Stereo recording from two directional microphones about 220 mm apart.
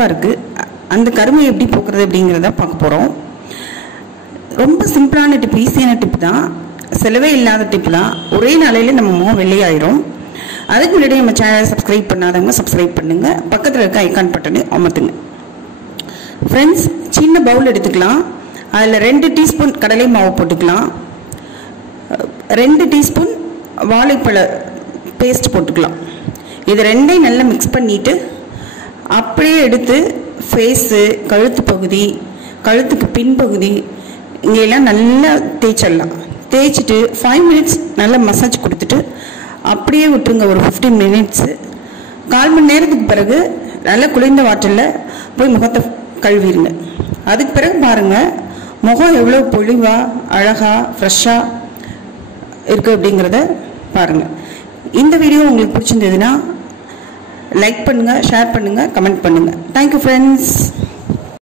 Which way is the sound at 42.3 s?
45° right (ahead or behind).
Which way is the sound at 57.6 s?
45° right (ahead or behind).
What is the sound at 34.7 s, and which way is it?
Speech, 45° right (ahead or behind).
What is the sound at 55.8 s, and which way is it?
A man's voice, 40° right (ahead or behind).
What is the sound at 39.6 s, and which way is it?
Speech, 45° right (ahead or behind).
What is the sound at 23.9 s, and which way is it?
Speech, 45° right (ahead or behind).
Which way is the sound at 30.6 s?
45° right (ahead or behind).